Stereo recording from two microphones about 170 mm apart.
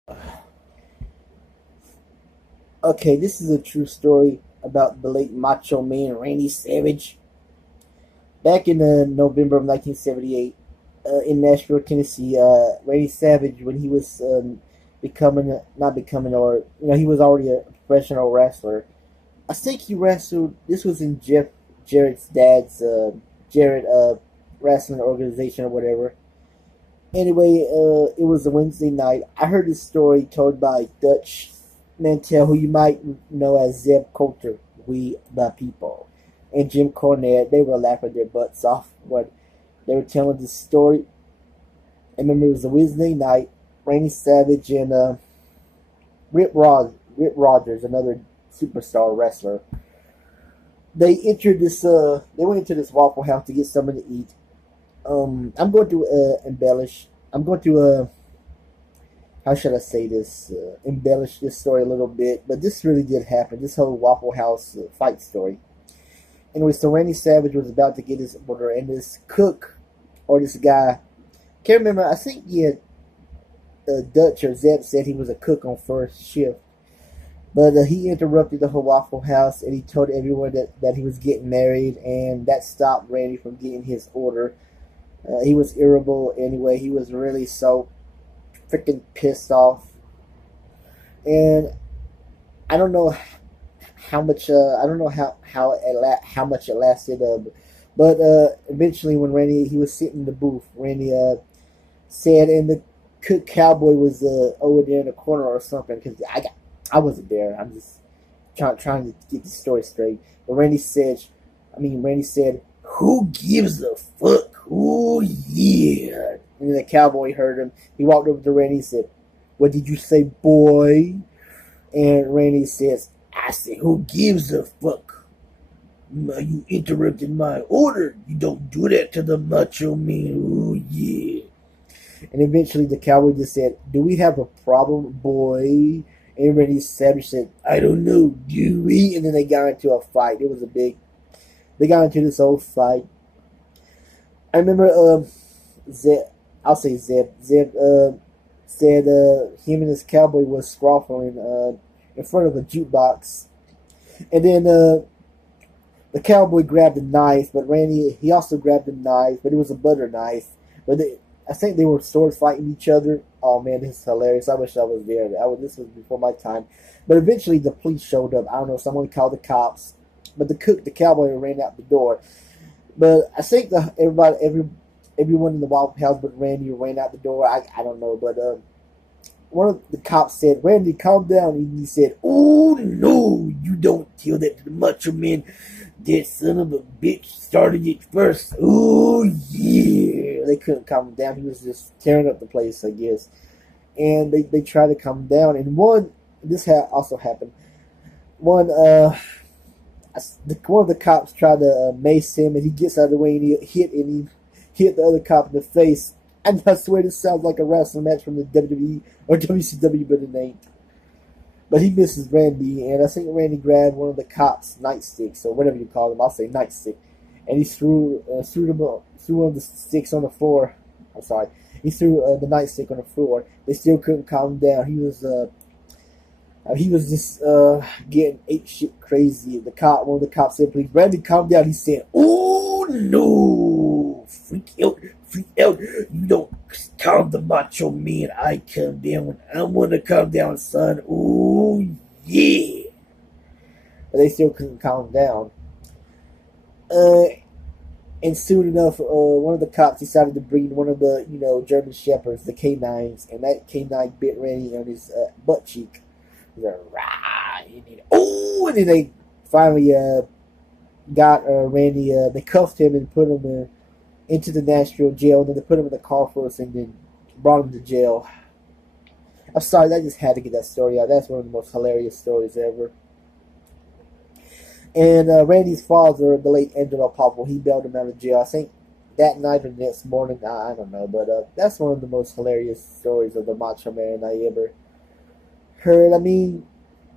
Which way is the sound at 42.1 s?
Centre (ahead or behind).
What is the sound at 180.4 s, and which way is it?
Speech, 5° right (ahead or behind).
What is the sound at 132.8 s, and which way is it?
Speech, 15° right (ahead or behind).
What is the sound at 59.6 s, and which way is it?
Speech, 5° right (ahead or behind).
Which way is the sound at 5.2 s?
45° right (ahead or behind).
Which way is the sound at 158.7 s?
5° left (ahead or behind).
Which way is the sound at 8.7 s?
20° right (ahead or behind).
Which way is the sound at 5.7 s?
5° right (ahead or behind).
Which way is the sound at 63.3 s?
Centre (ahead or behind).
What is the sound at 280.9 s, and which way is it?
Speech, 10° right (ahead or behind).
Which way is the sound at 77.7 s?
15° right (ahead or behind).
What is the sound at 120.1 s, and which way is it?
Speech, 5° right (ahead or behind).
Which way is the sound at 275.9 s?
15° right (ahead or behind).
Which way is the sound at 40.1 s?
5° right (ahead or behind).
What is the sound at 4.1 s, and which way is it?
Speech, 35° right (ahead or behind).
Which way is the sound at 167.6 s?
20° right (ahead or behind).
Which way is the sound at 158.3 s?
20° right (ahead or behind).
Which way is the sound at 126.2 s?
Centre (ahead or behind).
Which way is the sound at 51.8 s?
15° right (ahead or behind).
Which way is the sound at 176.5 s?
10° right (ahead or behind).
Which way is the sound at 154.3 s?
15° right (ahead or behind).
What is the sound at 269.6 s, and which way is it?
Speech, centre (ahead or behind).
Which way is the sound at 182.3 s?
15° right (ahead or behind).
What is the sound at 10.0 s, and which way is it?
Speech, centre (ahead or behind).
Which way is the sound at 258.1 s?
Centre (ahead or behind).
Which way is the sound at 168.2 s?
5° right (ahead or behind).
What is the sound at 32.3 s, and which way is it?
Speech, centre (ahead or behind).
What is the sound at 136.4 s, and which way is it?
Speech, 5° right (ahead or behind).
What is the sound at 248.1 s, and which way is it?
Speech, centre (ahead or behind).